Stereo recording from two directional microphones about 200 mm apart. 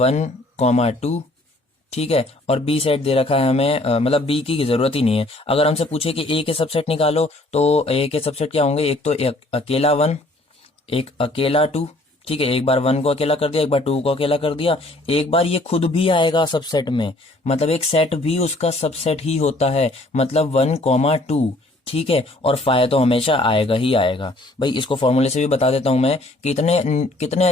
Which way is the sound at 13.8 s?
30° left (ahead or behind).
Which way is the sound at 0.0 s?
35° left (ahead or behind).